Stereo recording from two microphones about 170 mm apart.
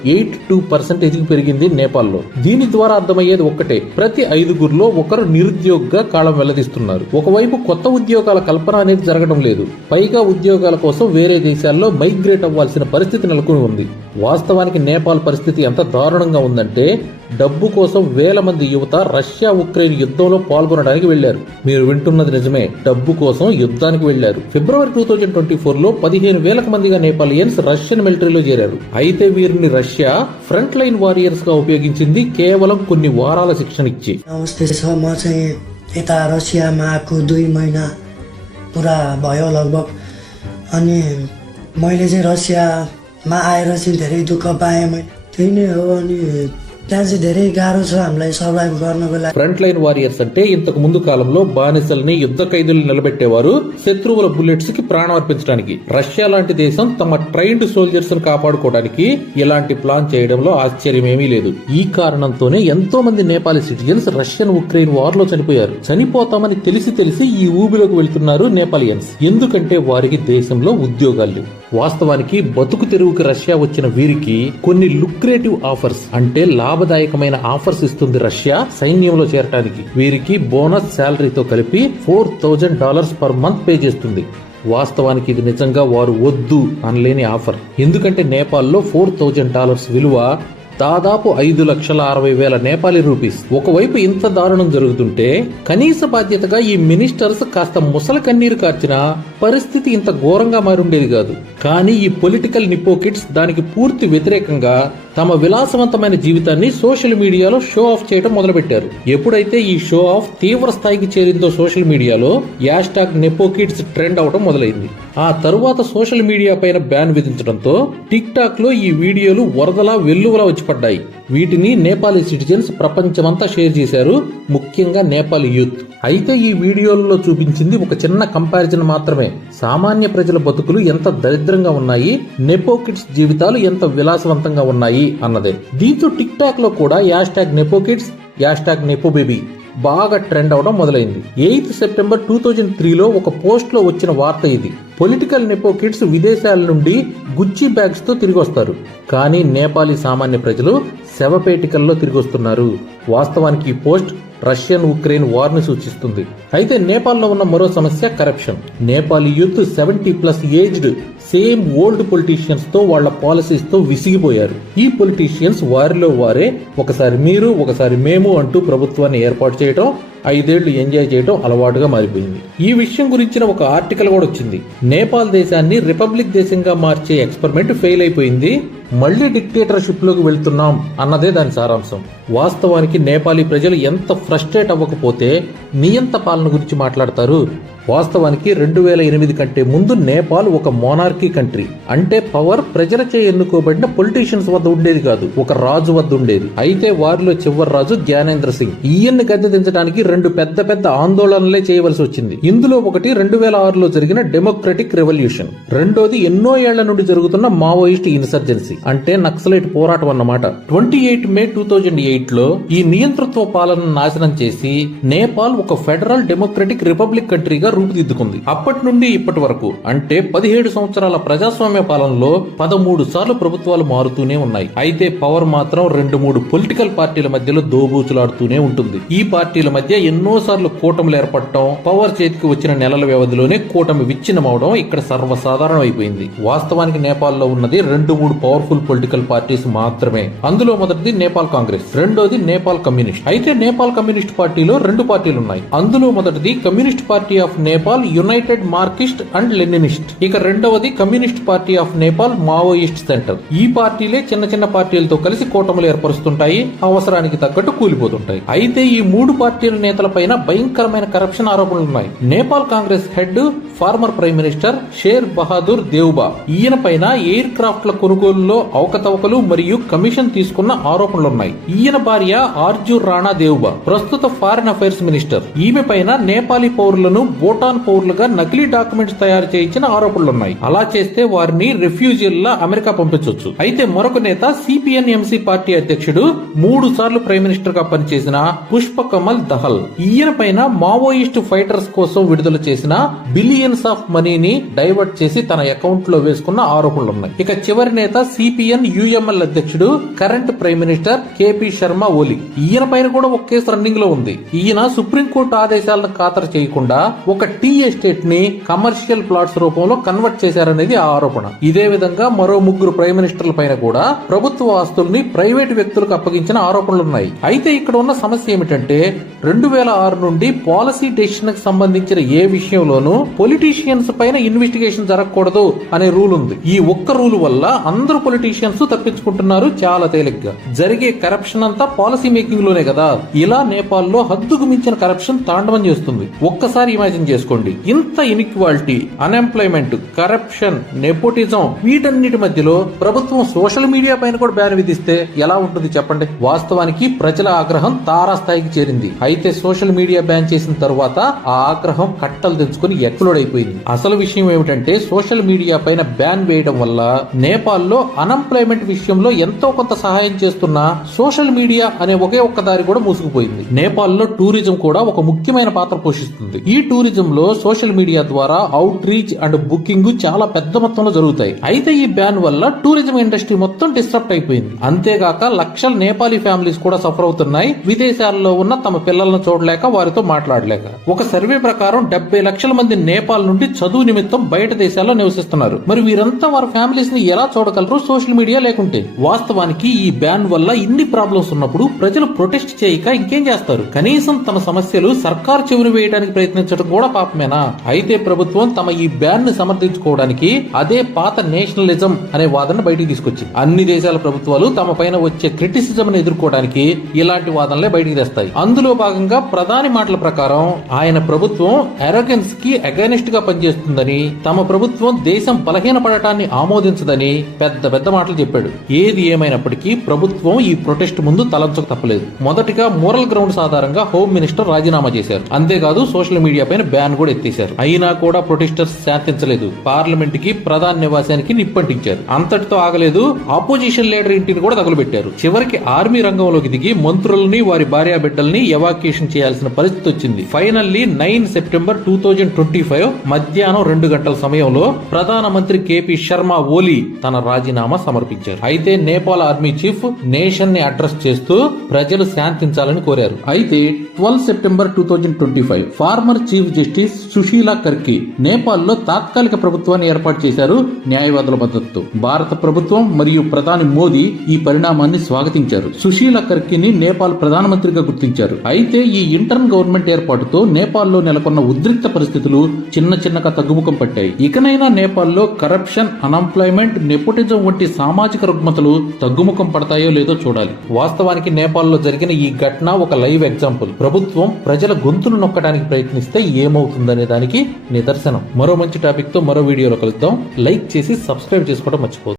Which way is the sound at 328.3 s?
30° left (ahead or behind).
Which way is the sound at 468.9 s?
30° left (ahead or behind).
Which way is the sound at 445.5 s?
40° left (ahead or behind).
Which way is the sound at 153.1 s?
5° right (ahead or behind).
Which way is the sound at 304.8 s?
30° left (ahead or behind).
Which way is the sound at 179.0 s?
25° left (ahead or behind).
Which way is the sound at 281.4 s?
35° left (ahead or behind).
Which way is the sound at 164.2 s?
25° left (ahead or behind).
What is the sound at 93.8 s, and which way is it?
Speech, 35° left (ahead or behind).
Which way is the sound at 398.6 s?
30° left (ahead or behind).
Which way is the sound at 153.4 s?
25° left (ahead or behind).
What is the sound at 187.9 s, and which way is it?
A man's voice, 25° left (ahead or behind).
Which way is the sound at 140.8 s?
25° left (ahead or behind).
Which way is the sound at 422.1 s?
35° left (ahead or behind).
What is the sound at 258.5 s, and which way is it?
A man's voice, 35° left (ahead or behind).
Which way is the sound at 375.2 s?
35° left (ahead or behind).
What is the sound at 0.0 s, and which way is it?
Speech, 25° left (ahead or behind).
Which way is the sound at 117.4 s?
35° left (ahead or behind).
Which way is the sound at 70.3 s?
25° left (ahead or behind).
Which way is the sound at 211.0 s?
35° left (ahead or behind).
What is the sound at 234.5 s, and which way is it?
Speech, 35° left (ahead or behind).